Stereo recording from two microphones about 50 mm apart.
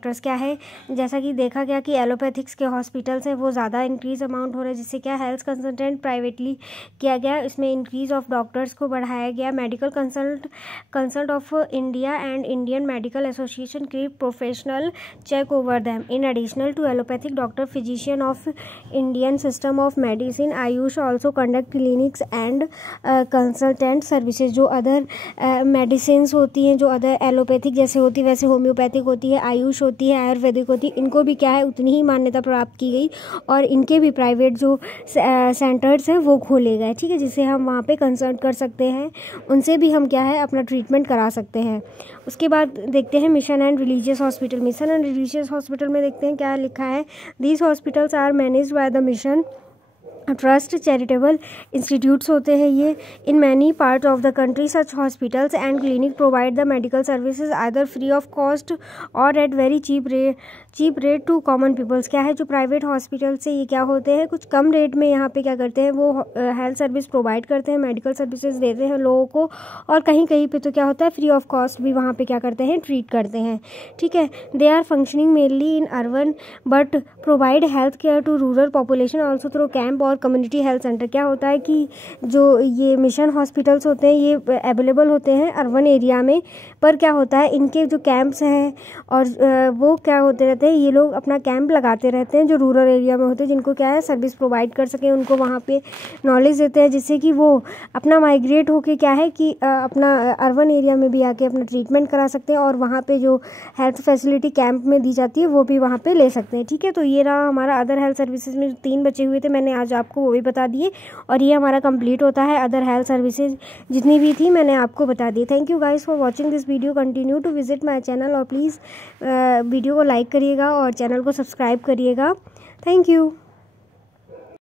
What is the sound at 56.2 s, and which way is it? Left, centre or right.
Speech, left.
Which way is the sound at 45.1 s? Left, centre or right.
Centre.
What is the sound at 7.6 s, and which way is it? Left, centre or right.
Speech, centre.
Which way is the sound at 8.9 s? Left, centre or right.
Centre.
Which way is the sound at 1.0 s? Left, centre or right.
Centre.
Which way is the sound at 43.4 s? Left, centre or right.
Left.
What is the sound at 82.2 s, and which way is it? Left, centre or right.
Speech, left.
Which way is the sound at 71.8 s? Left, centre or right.
Left.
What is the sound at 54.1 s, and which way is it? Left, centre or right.
Speech, left.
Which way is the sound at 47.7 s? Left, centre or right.
Left.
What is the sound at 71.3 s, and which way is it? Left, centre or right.
Speech, left.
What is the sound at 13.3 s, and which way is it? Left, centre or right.
A woman's voice, left.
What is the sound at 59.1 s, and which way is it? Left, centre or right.
A woman's voice, left.